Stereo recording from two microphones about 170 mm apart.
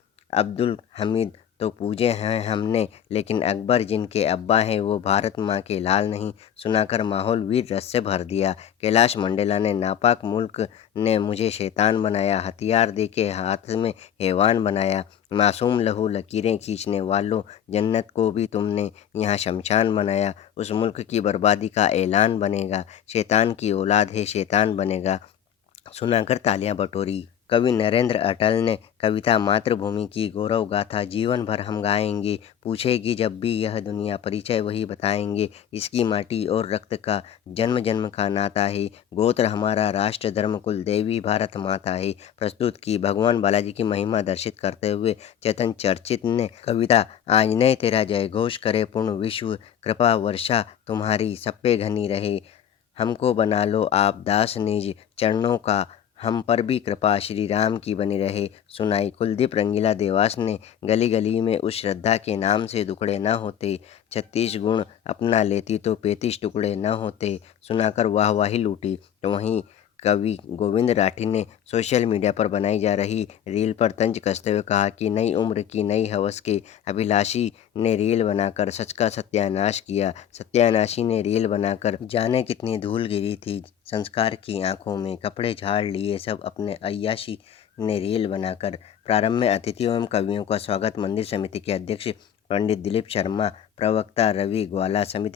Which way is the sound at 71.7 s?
40° left (ahead or behind).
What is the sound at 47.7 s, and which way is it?
Speech, 35° left (ahead or behind).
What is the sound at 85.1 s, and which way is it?
Speech, 35° left (ahead or behind).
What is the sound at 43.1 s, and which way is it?
Speech, 25° left (ahead or behind).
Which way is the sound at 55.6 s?
40° left (ahead or behind).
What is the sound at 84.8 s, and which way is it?
Speech, 20° left (ahead or behind).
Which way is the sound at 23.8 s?
40° left (ahead or behind).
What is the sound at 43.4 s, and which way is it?
Speech, 40° left (ahead or behind).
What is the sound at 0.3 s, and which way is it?
Speech, 35° left (ahead or behind).